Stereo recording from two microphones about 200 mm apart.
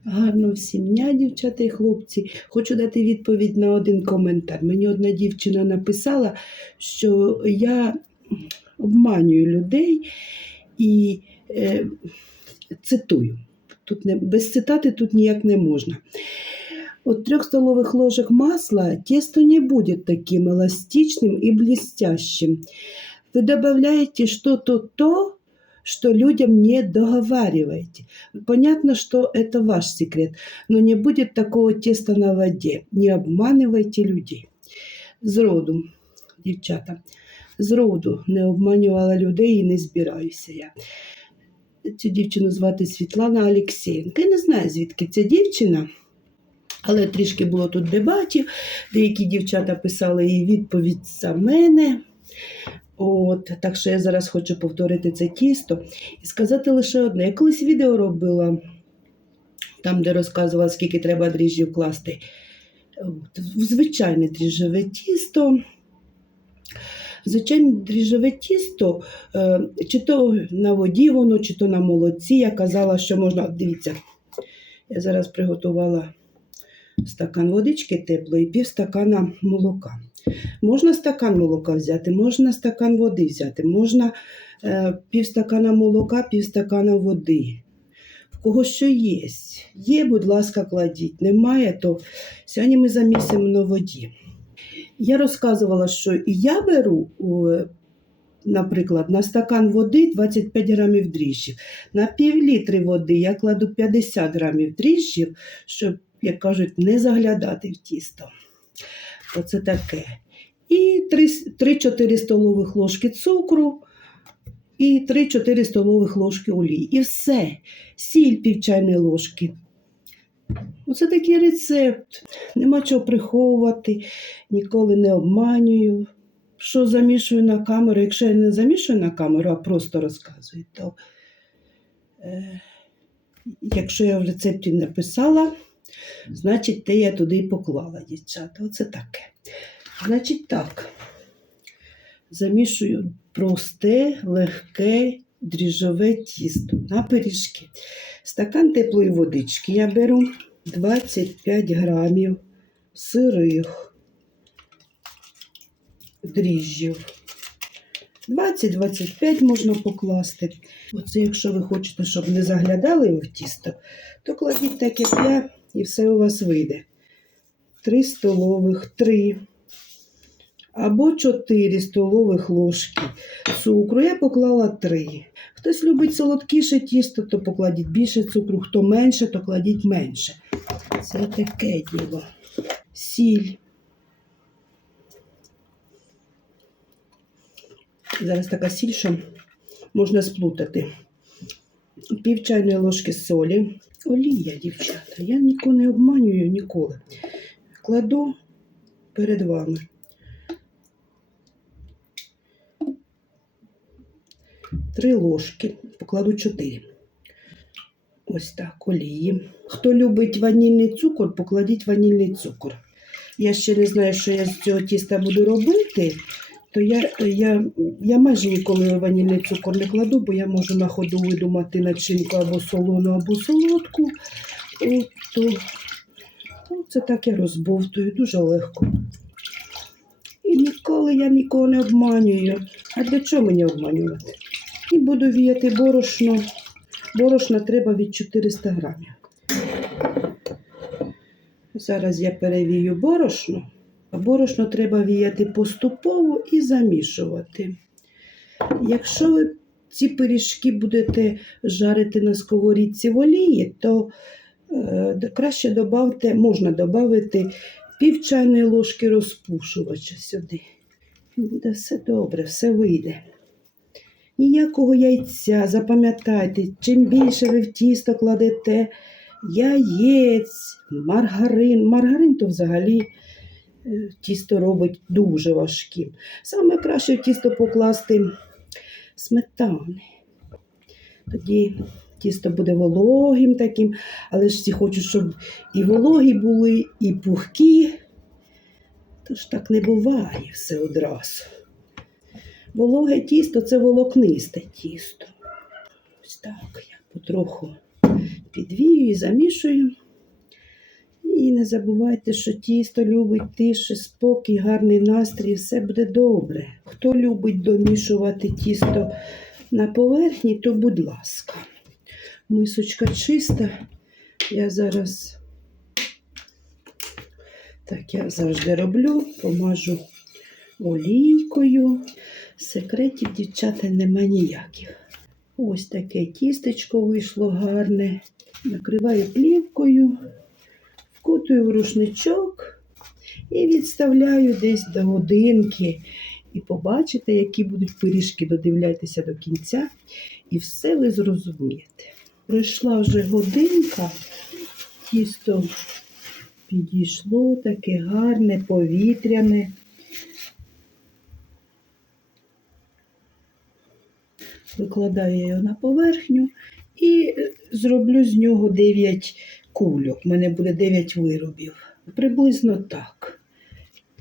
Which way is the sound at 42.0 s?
15° right (ahead or behind).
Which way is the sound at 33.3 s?
15° right (ahead or behind).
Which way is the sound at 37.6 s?
25° left (ahead or behind).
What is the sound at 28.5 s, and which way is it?
Speech, 15° right (ahead or behind).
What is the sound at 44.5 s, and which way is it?
Speech, 15° right (ahead or behind).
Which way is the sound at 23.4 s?
15° right (ahead or behind).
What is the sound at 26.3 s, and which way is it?
Speech, 15° right (ahead or behind).